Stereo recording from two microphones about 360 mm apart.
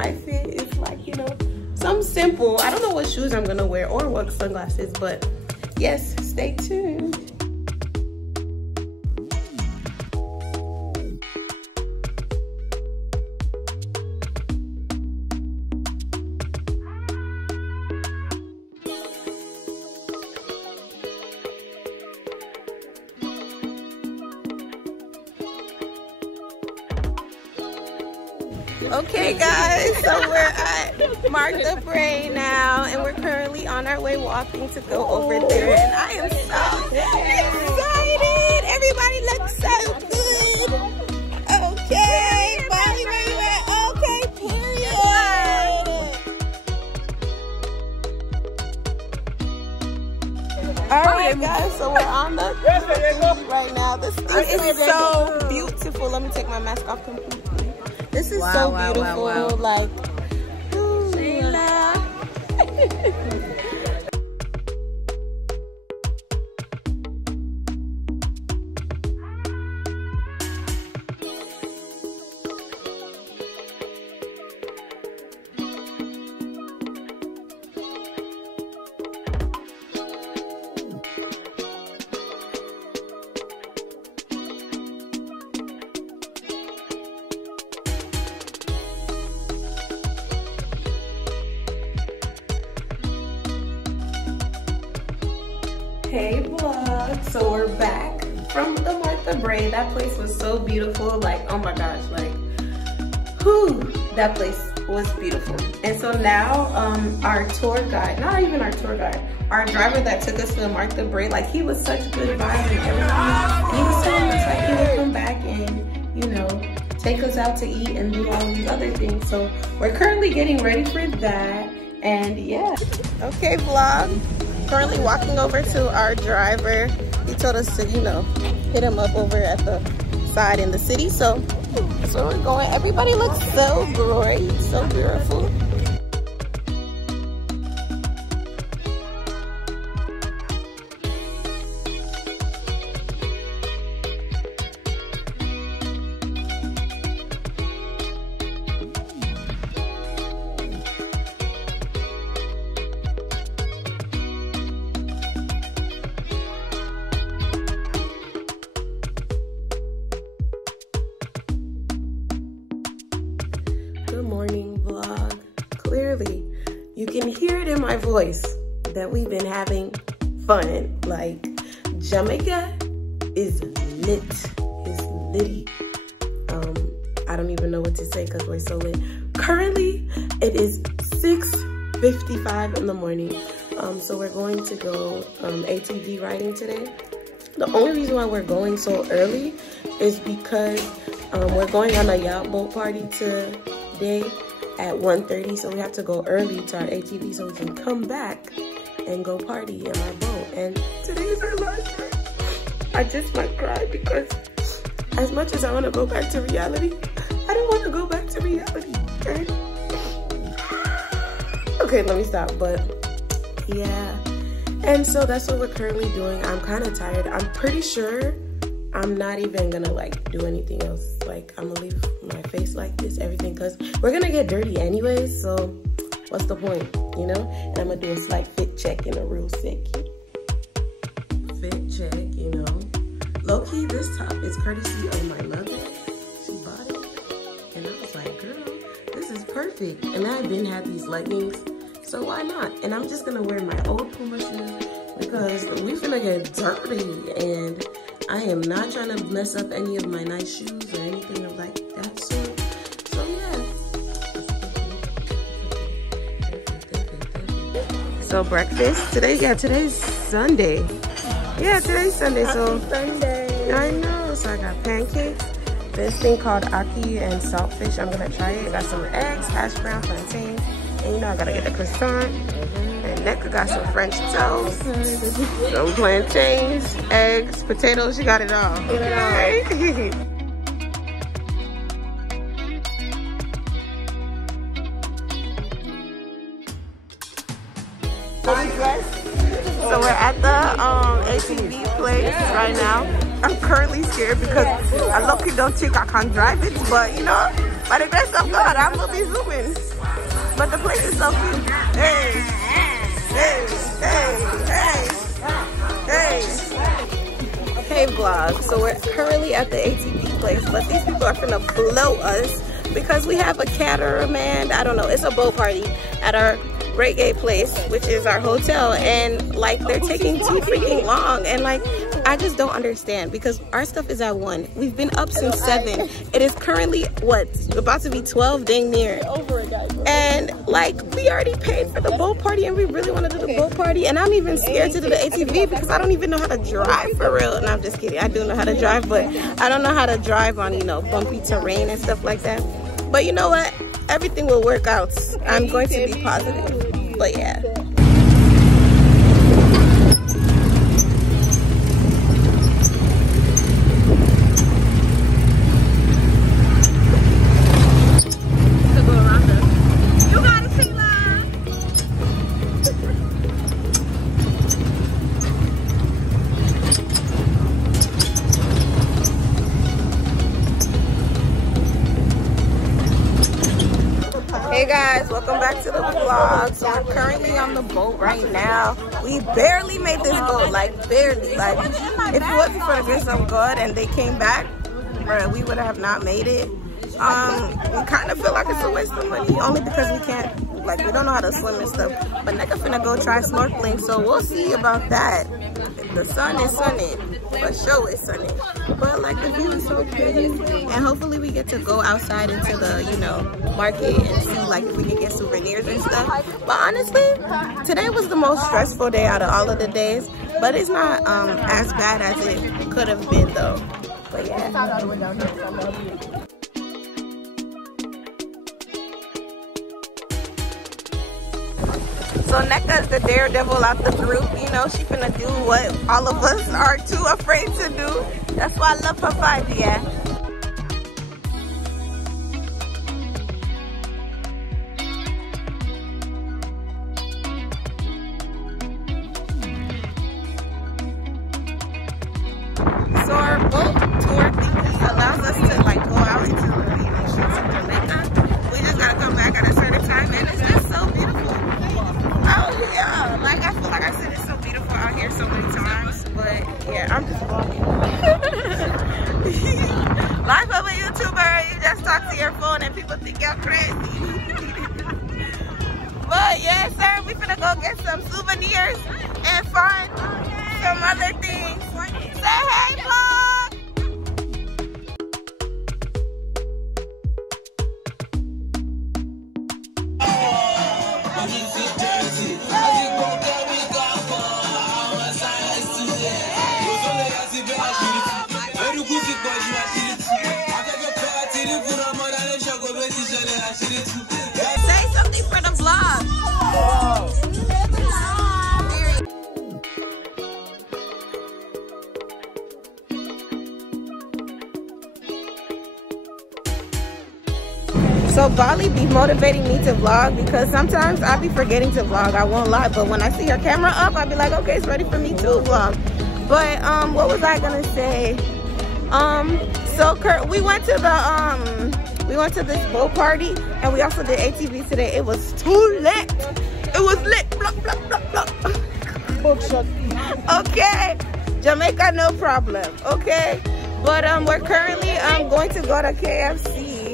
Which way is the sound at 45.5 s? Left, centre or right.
Centre.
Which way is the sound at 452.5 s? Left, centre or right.
Centre.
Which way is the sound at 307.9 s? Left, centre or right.
Centre.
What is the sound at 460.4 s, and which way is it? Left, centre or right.
Vehicle, centre.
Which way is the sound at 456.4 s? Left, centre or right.
Centre.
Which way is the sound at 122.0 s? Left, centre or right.
Centre.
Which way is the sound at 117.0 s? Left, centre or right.
Centre.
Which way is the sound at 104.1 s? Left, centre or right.
Centre.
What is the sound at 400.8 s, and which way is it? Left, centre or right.
Speech, centre.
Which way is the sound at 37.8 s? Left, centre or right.
Centre.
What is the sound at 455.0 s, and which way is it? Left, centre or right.
Vehicle, centre.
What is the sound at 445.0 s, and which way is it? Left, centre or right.
Vehicle, centre.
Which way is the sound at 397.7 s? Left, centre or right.
Centre.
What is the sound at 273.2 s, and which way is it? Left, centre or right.
Speech, centre.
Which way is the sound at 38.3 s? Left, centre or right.
Centre.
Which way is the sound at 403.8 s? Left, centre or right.
Centre.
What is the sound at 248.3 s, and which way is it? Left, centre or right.
Speech, centre.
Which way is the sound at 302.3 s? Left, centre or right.
Left.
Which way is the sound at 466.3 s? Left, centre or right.
Centre.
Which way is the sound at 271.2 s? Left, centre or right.
Centre.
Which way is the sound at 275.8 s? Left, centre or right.
Centre.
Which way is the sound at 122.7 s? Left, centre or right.
Centre.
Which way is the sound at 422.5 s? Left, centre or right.
Centre.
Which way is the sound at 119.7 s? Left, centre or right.
Centre.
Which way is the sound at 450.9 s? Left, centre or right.
Centre.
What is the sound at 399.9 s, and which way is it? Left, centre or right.
Speech, left.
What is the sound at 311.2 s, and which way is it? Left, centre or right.
Speech, centre.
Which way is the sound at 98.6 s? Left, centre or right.
Centre.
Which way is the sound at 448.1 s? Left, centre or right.
Centre.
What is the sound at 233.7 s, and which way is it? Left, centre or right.
Music, centre.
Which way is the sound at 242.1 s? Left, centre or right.
Centre.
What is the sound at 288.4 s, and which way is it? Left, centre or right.
Speech, centre.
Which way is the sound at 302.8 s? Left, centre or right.
Centre.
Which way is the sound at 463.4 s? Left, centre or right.
Centre.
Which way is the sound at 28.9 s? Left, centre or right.
Centre.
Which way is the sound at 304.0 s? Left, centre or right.
Centre.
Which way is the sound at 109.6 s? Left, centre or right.
Centre.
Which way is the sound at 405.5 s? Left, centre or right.
Centre.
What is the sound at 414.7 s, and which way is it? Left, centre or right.
Speech, centre.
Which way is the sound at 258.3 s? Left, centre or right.
Centre.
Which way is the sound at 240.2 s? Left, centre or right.
Centre.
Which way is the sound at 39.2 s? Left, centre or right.
Centre.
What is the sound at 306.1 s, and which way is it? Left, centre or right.
Music, centre.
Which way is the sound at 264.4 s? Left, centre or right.
Centre.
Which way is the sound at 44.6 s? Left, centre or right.
Centre.